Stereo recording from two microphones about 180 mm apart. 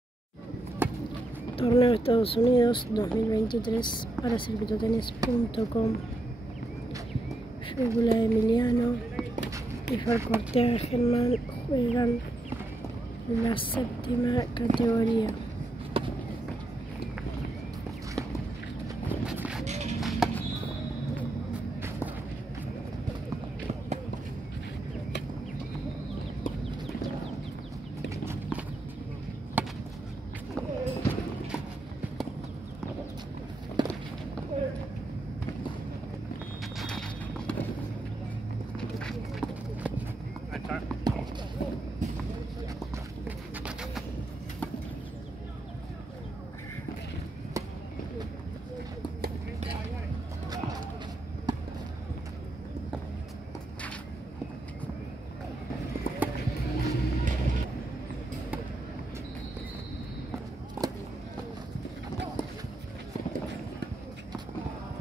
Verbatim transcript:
Torneo Estados Unidos dos mil veintitrés para circuitotenis punto com. Fíbula Emiliano y Falcortea Germán juegan la séptima categoría.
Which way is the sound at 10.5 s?
35° left (ahead or behind).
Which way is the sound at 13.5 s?
25° left (ahead or behind).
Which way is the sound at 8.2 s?
25° left (ahead or behind).